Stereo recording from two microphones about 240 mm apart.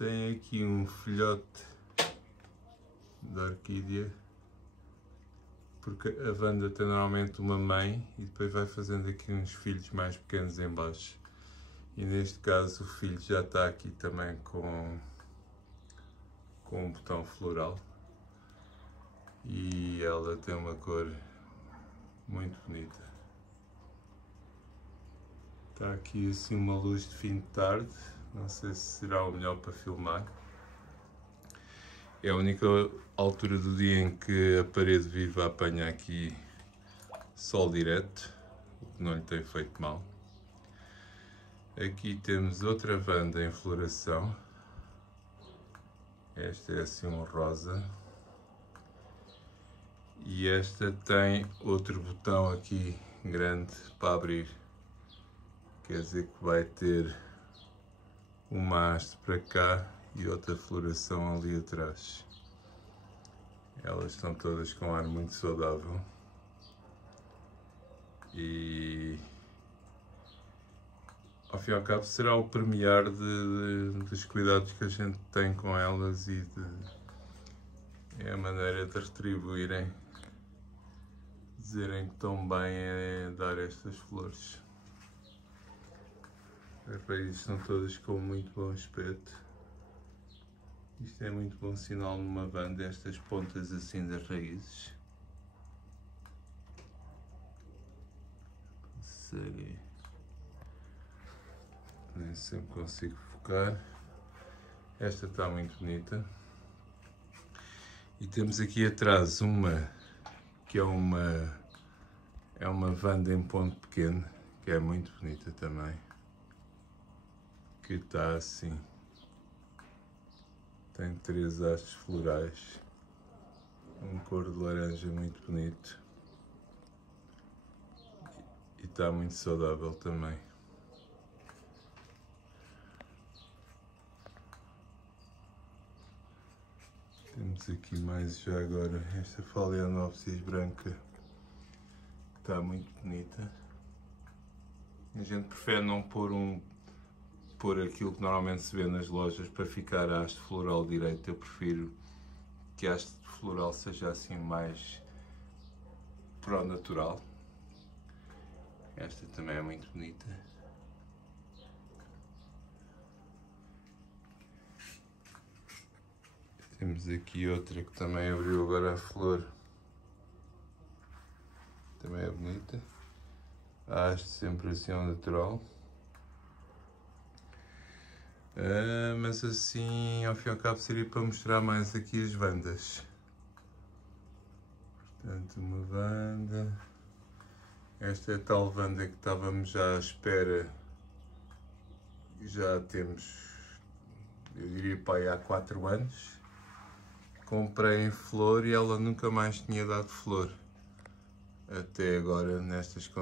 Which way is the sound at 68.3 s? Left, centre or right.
Centre.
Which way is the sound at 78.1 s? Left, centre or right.
Centre.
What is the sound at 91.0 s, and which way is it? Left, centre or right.
Speech, centre.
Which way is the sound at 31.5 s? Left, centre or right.
Centre.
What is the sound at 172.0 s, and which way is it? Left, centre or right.
Speech, centre.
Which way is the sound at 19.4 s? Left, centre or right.
Centre.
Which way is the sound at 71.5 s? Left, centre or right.
Centre.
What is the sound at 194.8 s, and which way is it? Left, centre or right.
Speech, centre.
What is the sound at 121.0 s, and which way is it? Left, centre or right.
Speech, centre.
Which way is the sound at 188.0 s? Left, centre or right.
Centre.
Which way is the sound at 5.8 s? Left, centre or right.
Centre.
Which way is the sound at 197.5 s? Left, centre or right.
Centre.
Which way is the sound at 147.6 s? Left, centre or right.
Centre.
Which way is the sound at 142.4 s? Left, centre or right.
Centre.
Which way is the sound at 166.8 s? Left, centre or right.
Centre.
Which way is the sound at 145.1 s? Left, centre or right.
Centre.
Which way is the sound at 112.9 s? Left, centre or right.
Centre.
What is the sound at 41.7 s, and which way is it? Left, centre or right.
Speech, centre.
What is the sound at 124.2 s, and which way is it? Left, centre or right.
Speech, centre.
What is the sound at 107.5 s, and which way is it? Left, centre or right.
Speech, centre.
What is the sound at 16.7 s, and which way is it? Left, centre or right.
Speech, centre.